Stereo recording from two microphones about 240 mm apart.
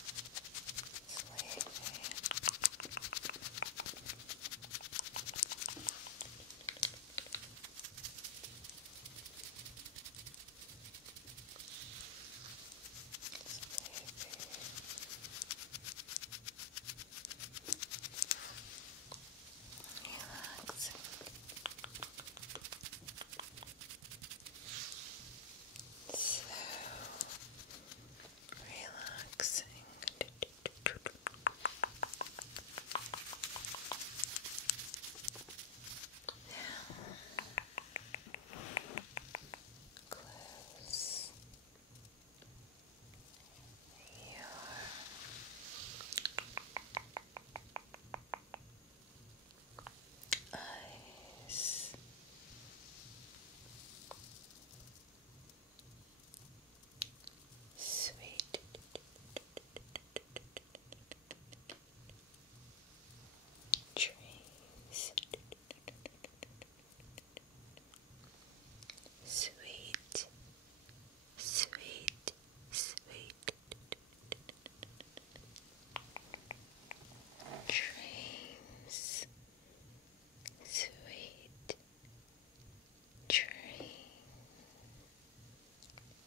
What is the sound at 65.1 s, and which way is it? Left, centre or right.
Whispering, left.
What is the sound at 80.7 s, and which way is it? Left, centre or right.
Whispering, left.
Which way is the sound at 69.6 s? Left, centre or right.
Right.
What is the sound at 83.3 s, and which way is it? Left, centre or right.
Whispering, left.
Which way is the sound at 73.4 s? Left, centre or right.
Right.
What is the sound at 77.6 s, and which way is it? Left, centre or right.
Whispering, left.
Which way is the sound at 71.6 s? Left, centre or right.
Right.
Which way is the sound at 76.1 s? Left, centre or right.
Centre.